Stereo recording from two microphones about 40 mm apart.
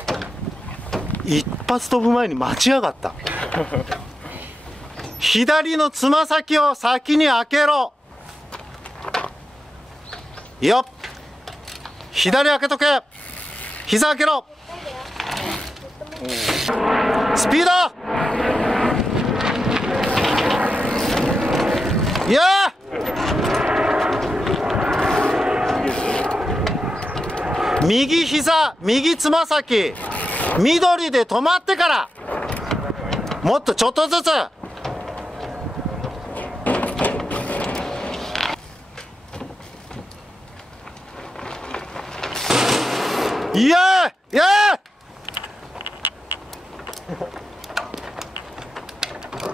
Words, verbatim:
一発飛ぶ前に待ちやがった。左のつま先を先に開けろ。よっ、左開けとけ。膝開けろ。スピード。いやー、右膝、右つま先、緑で止まってから、もっとちょっとずつ。いやー、いやー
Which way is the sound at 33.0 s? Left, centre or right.
Centre.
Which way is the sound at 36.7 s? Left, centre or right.
Left.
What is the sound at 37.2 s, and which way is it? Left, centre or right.
Mechanisms, left.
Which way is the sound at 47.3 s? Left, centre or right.
Centre.